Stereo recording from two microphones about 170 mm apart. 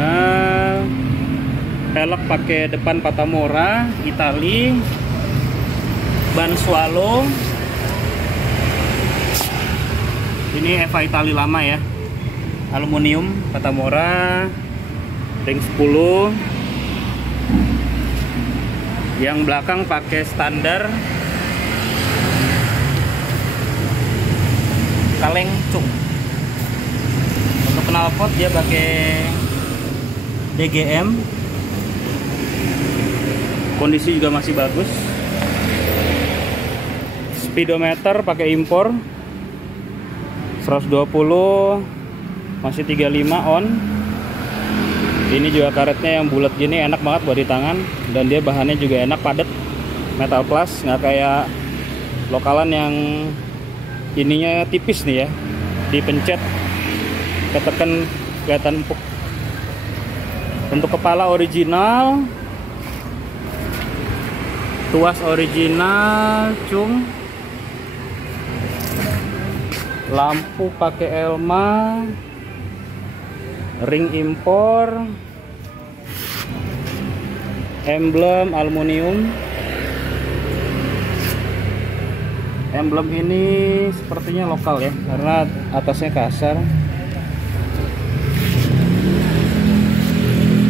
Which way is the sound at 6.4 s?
15° left (ahead or behind).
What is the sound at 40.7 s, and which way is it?
Speech, 5° left (ahead or behind).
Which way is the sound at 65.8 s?
5° right (ahead or behind).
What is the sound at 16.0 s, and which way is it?
Speech, 15° left (ahead or behind).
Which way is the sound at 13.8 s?
10° left (ahead or behind).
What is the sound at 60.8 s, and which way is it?
Speech, 5° right (ahead or behind).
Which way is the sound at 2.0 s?
5° left (ahead or behind).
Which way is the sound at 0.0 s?
5° left (ahead or behind).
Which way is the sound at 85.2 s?
5° right (ahead or behind).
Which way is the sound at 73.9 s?
15° right (ahead or behind).